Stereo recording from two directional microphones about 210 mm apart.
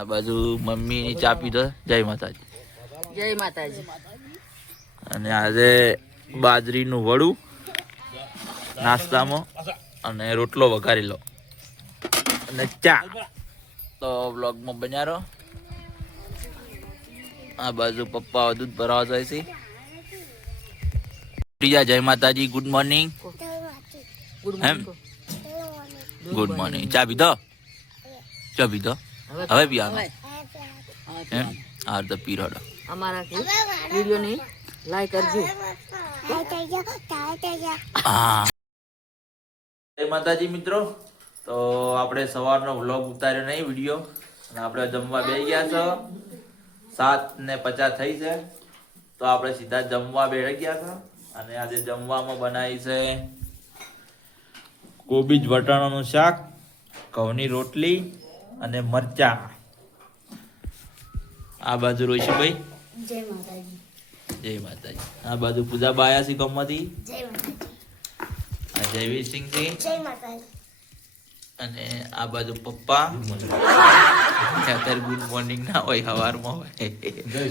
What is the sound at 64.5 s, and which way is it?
Speech, 5° left (ahead or behind).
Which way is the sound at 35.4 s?
45° left (ahead or behind).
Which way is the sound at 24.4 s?
5° right (ahead or behind).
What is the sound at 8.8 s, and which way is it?
Speech, 10° right (ahead or behind).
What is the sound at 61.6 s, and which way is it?
Speech, centre (ahead or behind).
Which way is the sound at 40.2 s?
Centre (ahead or behind).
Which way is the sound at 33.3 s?
40° left (ahead or behind).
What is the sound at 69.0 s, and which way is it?
Speech, 5° left (ahead or behind).